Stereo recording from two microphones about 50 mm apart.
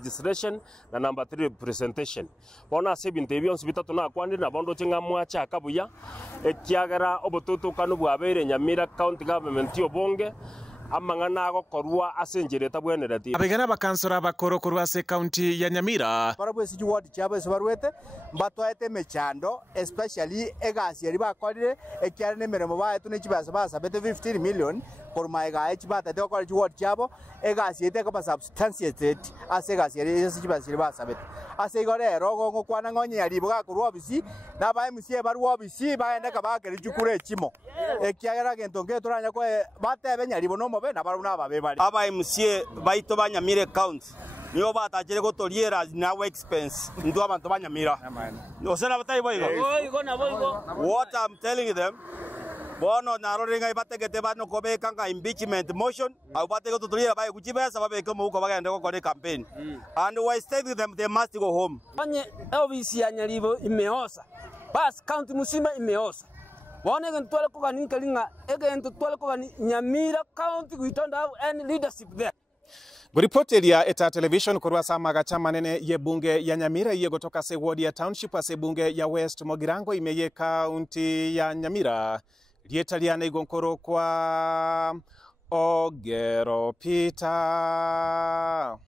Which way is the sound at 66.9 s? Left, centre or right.
Centre.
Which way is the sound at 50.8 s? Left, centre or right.
Centre.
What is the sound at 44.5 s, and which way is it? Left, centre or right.
Speech, centre.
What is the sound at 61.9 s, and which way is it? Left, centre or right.
A man's voice, centre.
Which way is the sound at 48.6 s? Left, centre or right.
Centre.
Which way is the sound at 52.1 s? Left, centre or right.
Right.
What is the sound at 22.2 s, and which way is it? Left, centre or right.
Speech, centre.